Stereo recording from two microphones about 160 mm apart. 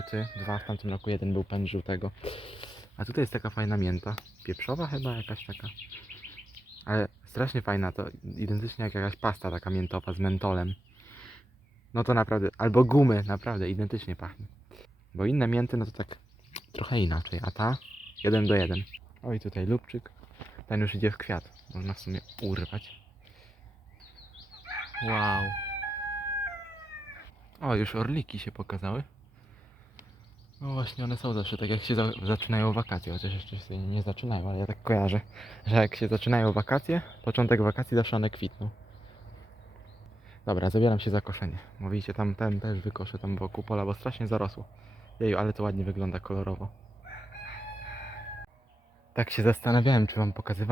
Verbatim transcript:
Dwa w tamtym roku, jeden był pęd żółtego. A tutaj jest taka fajna mięta. Pieprzowa chyba jakaś taka. Ale strasznie fajna, to identycznie jak jakaś pasta taka miętowa z mentolem. No to naprawdę, albo gumy, naprawdę identycznie pachnie. Bo inne mięty no to tak trochę inaczej, a ta jeden do jeden. Oj, tutaj lubczyk. Ten już idzie w kwiat. Można w sumie urwać. Wow. O, już orliki się pokazały. No właśnie, one są zawsze tak jak się za zaczynają wakacje, chociaż jeszcze się nie zaczynają, ale ja tak kojarzę, że jak się zaczynają wakacje, początek wakacji zawsze one kwitną. Dobra, zabieram się za koszenie. Mówicie, tam ten też wykoszę tam wokół pola, bo strasznie zarosło. Jeju, ale to ładnie wygląda kolorowo. Tak się zastanawiałem, czy wam pokazywać.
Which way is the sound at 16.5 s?
40° left (ahead or behind).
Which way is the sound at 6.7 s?
15° left (ahead or behind).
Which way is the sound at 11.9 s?
15° left (ahead or behind).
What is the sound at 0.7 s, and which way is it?
Speech, 30° left (ahead or behind).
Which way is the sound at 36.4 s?
10° left (ahead or behind).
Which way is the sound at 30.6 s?
20° left (ahead or behind).